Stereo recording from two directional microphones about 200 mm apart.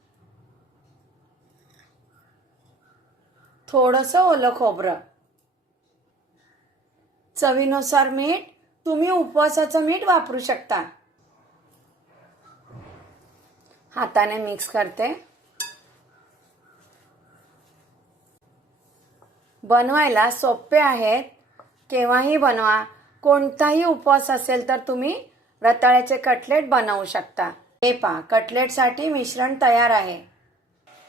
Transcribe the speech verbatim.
थोडंसं ओलं खोबरं, चवीनुसार मीठ. तुम्ही उपवासाचं मीठ वापरू शकता. हाताने मिक्स करते. बनवायला सोपे आहेत. केव्हाही बनवा. कोणताही उपवास असेल तर तुम्ही रताळ्याचे कटलेट बनवू शकता. हे पहा, कटलेटसाठी मिश्रण तयार आहे.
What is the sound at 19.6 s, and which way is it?
A woman's voice, 10° right (ahead or behind).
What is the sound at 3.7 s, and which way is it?
A woman's voice, 20° right (ahead or behind).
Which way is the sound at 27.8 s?
15° right (ahead or behind).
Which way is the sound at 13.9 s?
10° right (ahead or behind).